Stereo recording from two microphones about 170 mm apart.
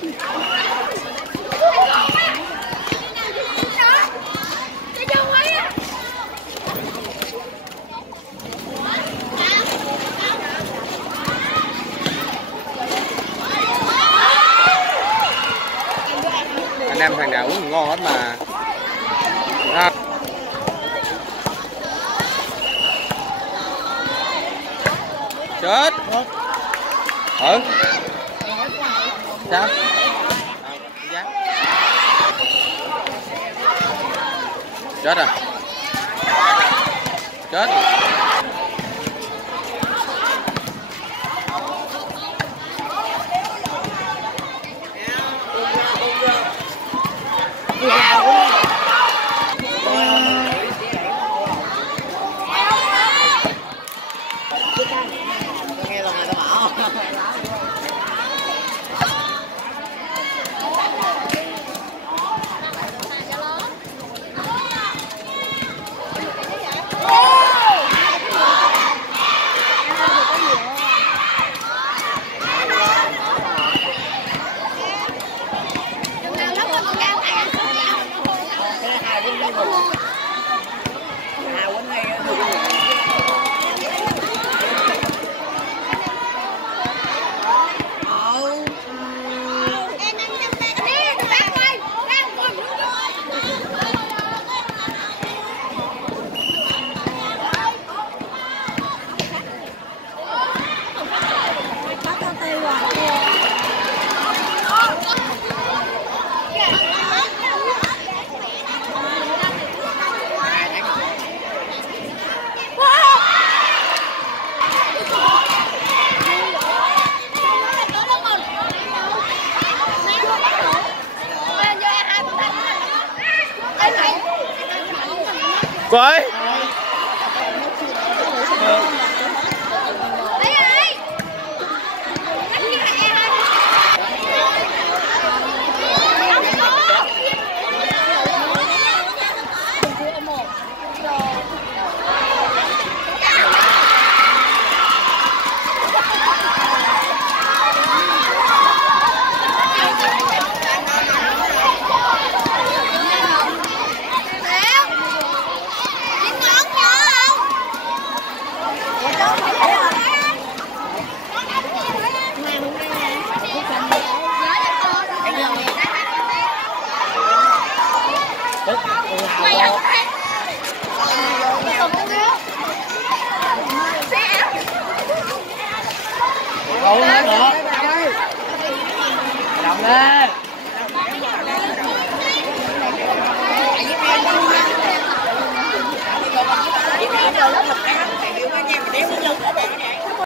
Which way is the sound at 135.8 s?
30° right (ahead or behind).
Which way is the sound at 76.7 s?
50° right (ahead or behind).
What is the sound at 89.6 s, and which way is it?
Children playing, 30° right (ahead or behind).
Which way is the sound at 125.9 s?
5° right (ahead or behind).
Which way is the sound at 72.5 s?
15° right (ahead or behind).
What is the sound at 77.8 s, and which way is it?
Run, 50° right (ahead or behind).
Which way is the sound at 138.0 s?
30° right (ahead or behind).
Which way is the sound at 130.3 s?
45° right (ahead or behind).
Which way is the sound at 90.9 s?
55° right (ahead or behind).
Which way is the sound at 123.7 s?
50° right (ahead or behind).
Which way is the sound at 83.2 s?
35° right (ahead or behind).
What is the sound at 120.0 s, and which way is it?
Chatter, 35° right (ahead or behind).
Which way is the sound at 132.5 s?
50° right (ahead or behind).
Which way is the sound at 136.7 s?
35° right (ahead or behind).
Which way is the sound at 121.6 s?
50° right (ahead or behind).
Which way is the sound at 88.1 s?
60° right (ahead or behind).